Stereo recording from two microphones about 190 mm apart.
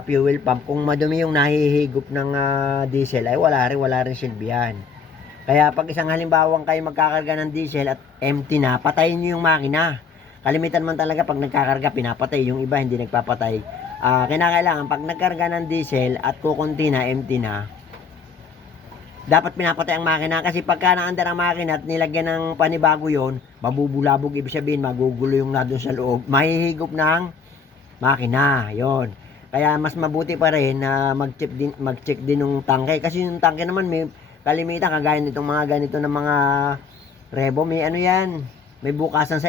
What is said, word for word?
fuel pump. Kung madumi yung nahihigop ng uh, diesel, ay wala rin, wala rin silbihan. Kaya pag isang halimbawang kayo magkakarga ng diesel at empty na, patayin nyo yung makina. Kalimitan man talaga pag nagkakarga, pinapatay. Yung iba hindi nagpapatay. Uh, kinakailangan pag nagkarga ng diesel at kukunti na, empty na, dapat pinapatay ang makina. Kasi pagka naandar ang makina at nilagyan ng panibago yon, mabubulabog, ibig sabihin magugulo yung na doon sa loob, mahihigop ng makina. Yon. Kaya mas mabuti pa rin na mag-check din, mag-check din ng tangke. Kasi yung tangke naman may kalimitan, kagaya nitong mga ganito ng mga Revo, may ano yan, may bukasan sa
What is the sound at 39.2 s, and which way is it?
Speech, 15° left (ahead or behind).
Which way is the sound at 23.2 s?
20° right (ahead or behind).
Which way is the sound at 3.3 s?
5° right (ahead or behind).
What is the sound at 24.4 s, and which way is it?
Speech, 15° left (ahead or behind).